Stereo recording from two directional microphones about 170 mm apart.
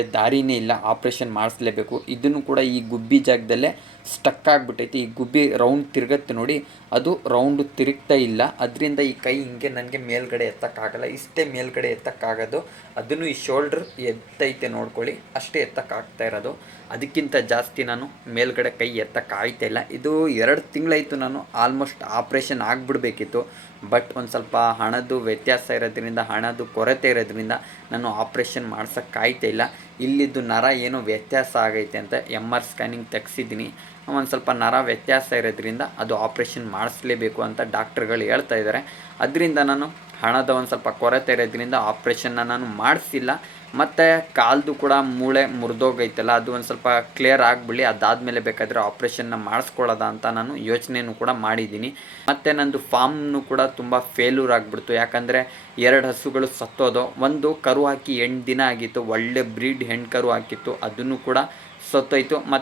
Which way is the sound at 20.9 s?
15° right (ahead or behind).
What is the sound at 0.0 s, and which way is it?
Speech, 35° right (ahead or behind).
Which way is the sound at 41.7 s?
10° right (ahead or behind).